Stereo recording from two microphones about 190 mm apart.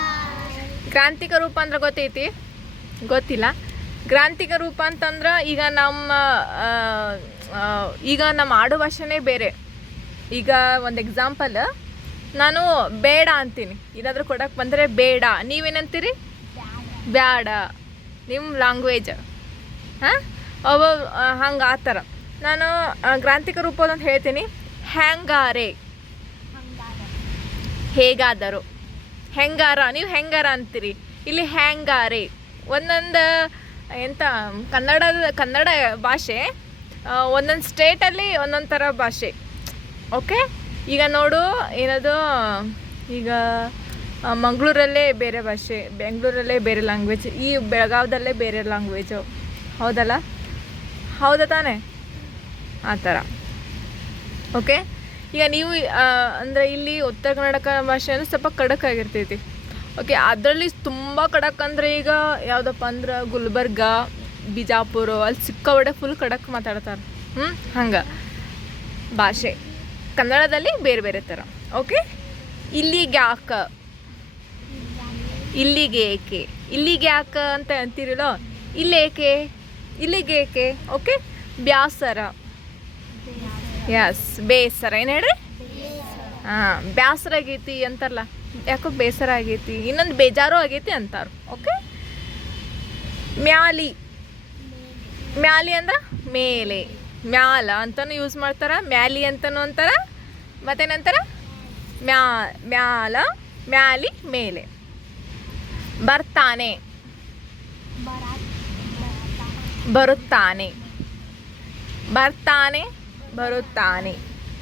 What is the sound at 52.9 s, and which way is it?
Speech, 5° right (ahead or behind).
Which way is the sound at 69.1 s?
5° right (ahead or behind).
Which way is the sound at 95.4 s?
10° right (ahead or behind).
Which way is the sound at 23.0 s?
5° right (ahead or behind).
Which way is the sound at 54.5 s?
10° right (ahead or behind).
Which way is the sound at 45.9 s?
10° right (ahead or behind).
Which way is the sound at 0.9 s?
5° right (ahead or behind).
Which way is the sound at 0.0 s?
60° right (ahead or behind).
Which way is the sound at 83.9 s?
5° right (ahead or behind).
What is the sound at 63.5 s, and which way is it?
Speech, centre (ahead or behind).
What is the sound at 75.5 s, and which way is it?
Speech, 5° right (ahead or behind).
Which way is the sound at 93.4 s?
10° right (ahead or behind).